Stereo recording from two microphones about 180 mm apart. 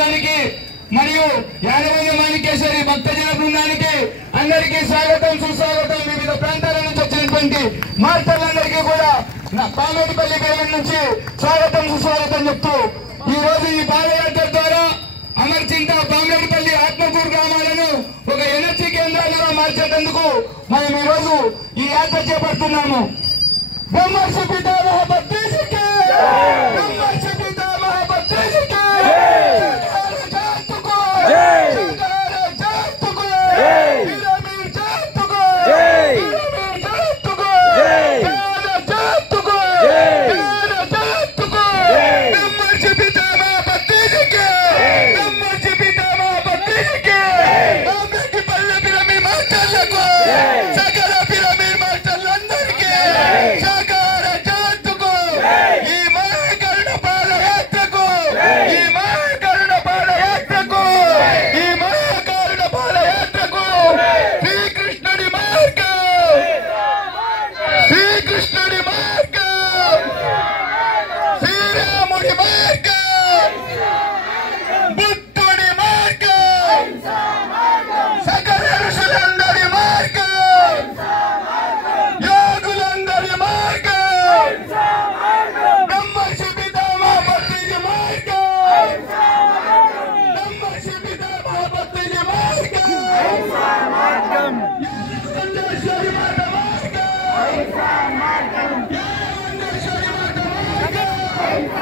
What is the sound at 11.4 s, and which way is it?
Speech, 15° left (ahead or behind).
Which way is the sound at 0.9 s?
65° left (ahead or behind).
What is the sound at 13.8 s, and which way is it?
A man's voice, 55° left (ahead or behind).